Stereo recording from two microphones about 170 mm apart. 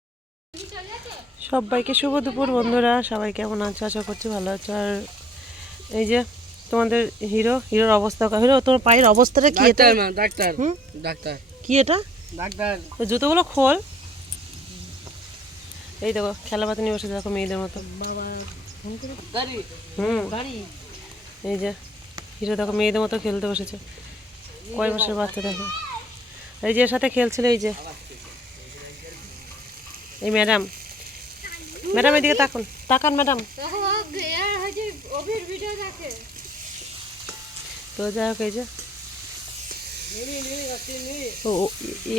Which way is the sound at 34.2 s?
85° right.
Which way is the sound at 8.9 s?
50° right (ahead or behind).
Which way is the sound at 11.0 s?
70° right (ahead or behind).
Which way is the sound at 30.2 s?
5° right (ahead or behind).